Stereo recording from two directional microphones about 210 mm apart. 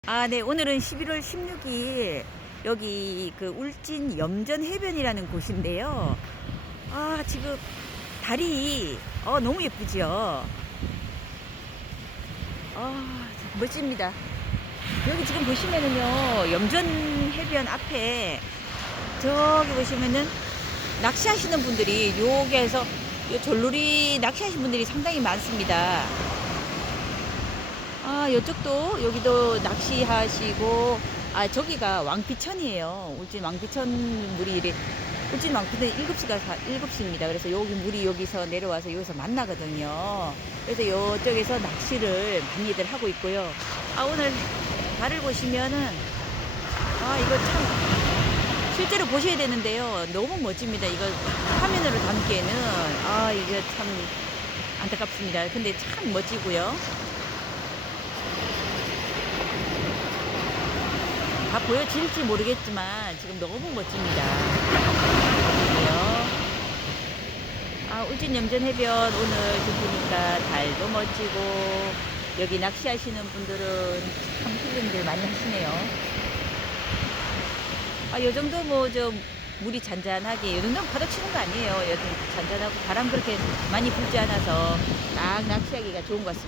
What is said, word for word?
아, 네. 오늘은 십일월 십육일 여기 그 울진 염전 해변이라는 곳인데요. 아, 지금 달이 어, 너무 예쁘죠? 아, 멋집니다. 여기 지금 보시면은요, 염전 해변 앞에 저기 보시면은 낚시하시는 분들이 여기에서 요 졸놀이 낚시하시는 분들이 상당히 많습니다. 아, 이쪽도 여기도 낚시하시고, 아, 저기가 왕피천이에요. 울진 왕피천 물이 이래, 울진 왕피천 일곱 시가 일곱 시입니다. 그래서 여기 물이 여기서 내려와서 여기서 만나거든요. 그래서 이쪽에서 낚시를 많이들 하고 있고요. 아, 오늘 달을 보시면은, 아, 이거 참 실제로 보셔야 되는데요. 너무 멋집니다. 이거 화면으로 담기에는, 아, 이게 참 안타깝습니다. 근데 참 멋지고요. 다 보여질지 모르겠지만 지금 너무 멋집니다. 아, 울진 염전 해변 오늘 지금 보니까 달도 멋지고, 여기 낚시하시는 분들은 참 힐링들 많이 하시네요. 아, 요 정도 뭐 좀 물이 잔잔하게, 요 정도는 파도 치는 거 아니에요. 여튼 잔잔하고 바람 그렇게 많이 불지 않아서 딱 낚시하기가 좋은 것 같습니다.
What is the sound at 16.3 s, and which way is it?
Speech, centre (ahead or behind).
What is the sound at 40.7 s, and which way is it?
Speech, 10° left (ahead or behind).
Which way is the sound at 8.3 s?
10° left (ahead or behind).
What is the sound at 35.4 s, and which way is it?
Speech, 10° left (ahead or behind).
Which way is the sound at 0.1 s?
10° left (ahead or behind).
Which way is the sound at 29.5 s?
5° left (ahead or behind).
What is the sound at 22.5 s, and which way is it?
Speech, 5° left (ahead or behind).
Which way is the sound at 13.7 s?
15° left (ahead or behind).